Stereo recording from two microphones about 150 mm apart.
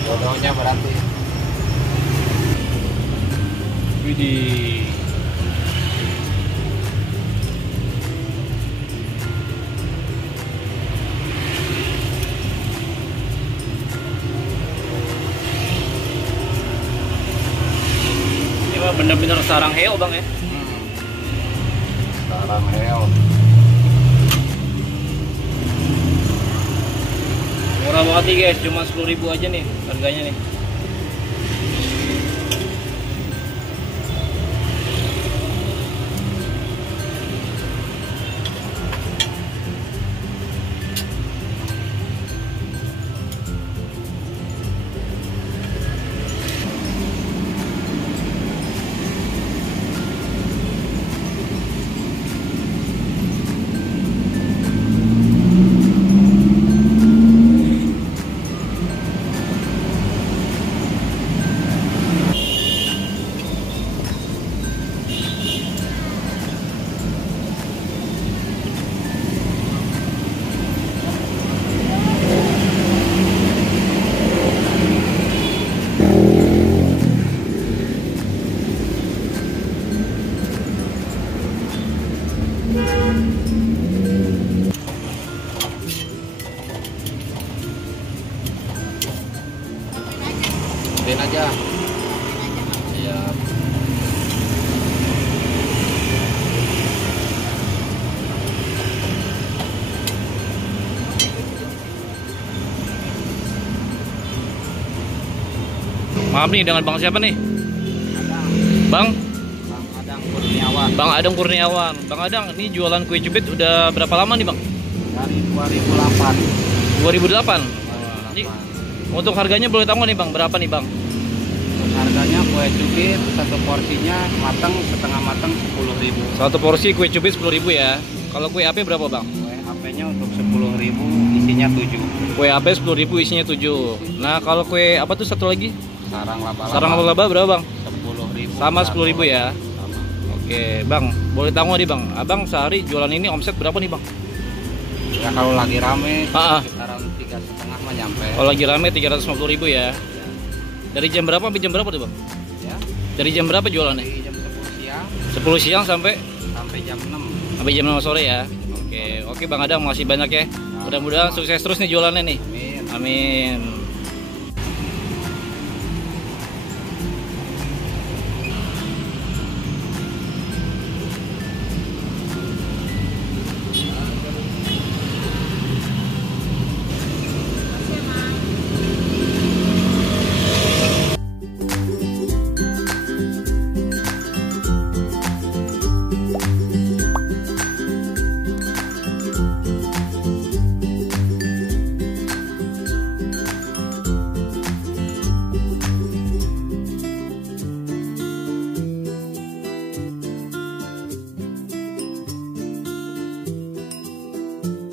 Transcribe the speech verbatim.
Bodohnya berarti. Widih. Ini mah bener-bener sarang heo bang ya. Hmm. Sarang heo. Murah banget nih guys, cuma sepuluh ribu aja nih harganya nih. Aja. Iya. Maaf nih, dengan Bang siapa nih? Adang. Bang? Bang Adang Kurniawan. Bang Adang Kurniawan. Bang Adang, ini jualan kue cubit udah berapa lama nih Bang? Dari dua ribu delapan. dua ribu delapan? Ini, untuk harganya boleh tahu nih Bang, berapa nih Bang? Harganya kue cubit satu porsinya matang setengah matang sepuluh ribu. Satu porsi kue cubit sepuluh ribu ya. Kalau kue ape berapa Bang? Kue ape-nya untuk sepuluh ribu isinya tujuh. Kue ape sepuluh ribu isinya tujuh. Nah, kalau kue apa tuh satu lagi? Sarang laba-laba. Sarang laba-laba berapa Bang? sepuluh ribu. Sama sepuluh ribu ya. Sama. Oke, Bang, boleh tahu nih Bang, Abang sehari jualan ini omset berapa nih Bang? Ya kalau lagi rame sekitaran tiga setengah mah nyampe. Kalau lagi rame tiga ratus lima puluh ribu ya. Dari jam berapa sampai jam berapa tuh Bang? Ya. Dari jam berapa jualannya? Dari jam sepuluh siang. sepuluh siang sampai? Sampai jam enam. Sampai jam enam sore ya. Oke, oke Bang Adang, makasih banyak ya. Mudah-mudahan sukses terus nih jualannya nih. Amin. Amin.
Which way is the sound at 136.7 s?
25° left (ahead or behind).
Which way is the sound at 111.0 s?
5° left (ahead or behind).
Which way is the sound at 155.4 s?
30° left (ahead or behind).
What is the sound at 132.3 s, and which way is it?
Speech, 30° left (ahead or behind).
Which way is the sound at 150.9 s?
25° left (ahead or behind).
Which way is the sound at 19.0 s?
10° left (ahead or behind).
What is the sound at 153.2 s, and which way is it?
Speech, 30° left (ahead or behind).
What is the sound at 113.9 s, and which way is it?
Speech, 10° left (ahead or behind).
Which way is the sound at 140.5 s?
20° left (ahead or behind).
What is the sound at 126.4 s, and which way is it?
Speech, 25° left (ahead or behind).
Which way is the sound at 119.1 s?
15° left (ahead or behind).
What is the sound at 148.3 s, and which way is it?
Speech, 25° left (ahead or behind).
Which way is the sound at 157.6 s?
30° left (ahead or behind).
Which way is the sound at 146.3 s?
25° left (ahead or behind).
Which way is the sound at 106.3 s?
5° left (ahead or behind).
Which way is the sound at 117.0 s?
10° left (ahead or behind).